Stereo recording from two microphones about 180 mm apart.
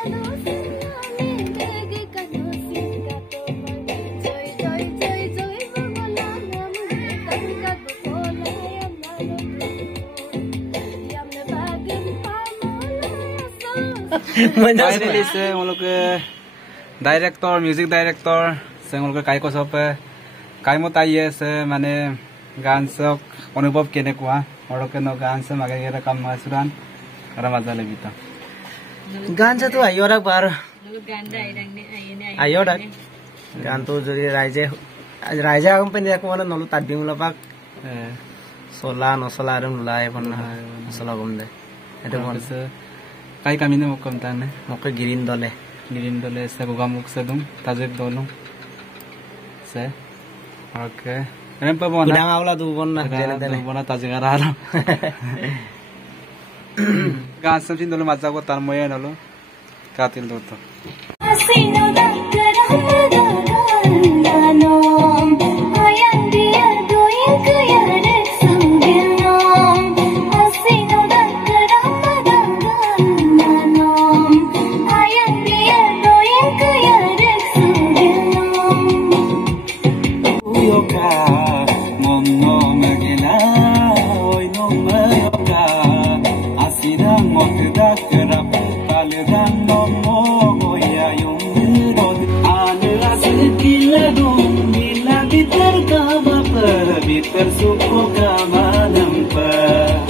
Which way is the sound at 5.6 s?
50° left (ahead or behind).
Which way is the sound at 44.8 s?
20° left (ahead or behind).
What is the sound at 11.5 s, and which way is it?
Music, 25° left (ahead or behind).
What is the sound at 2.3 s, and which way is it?
Music, 40° left (ahead or behind).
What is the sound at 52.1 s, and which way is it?
A man's voice, 40° left (ahead or behind).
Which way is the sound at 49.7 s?
5° right (ahead or behind).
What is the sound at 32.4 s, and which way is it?
A man's voice, 25° left (ahead or behind).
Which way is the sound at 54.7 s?
15° left (ahead or behind).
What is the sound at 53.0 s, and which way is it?
Speech, centre (ahead or behind).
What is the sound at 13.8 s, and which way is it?
Music, 35° left (ahead or behind).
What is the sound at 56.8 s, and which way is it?
A man's voice, 20° left (ahead or behind).